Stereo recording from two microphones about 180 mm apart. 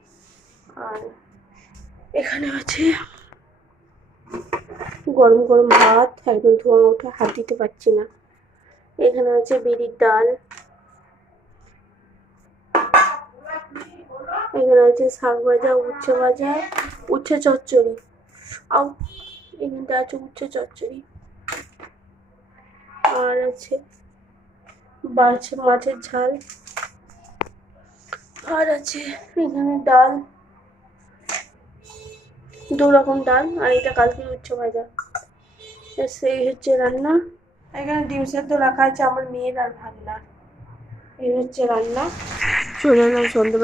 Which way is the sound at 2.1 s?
Centre (ahead or behind).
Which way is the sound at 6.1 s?
30° right (ahead or behind).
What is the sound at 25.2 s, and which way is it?
A woman's voice, 30° right (ahead or behind).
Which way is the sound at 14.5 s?
10° right (ahead or behind).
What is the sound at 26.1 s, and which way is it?
Speech, 45° right (ahead or behind).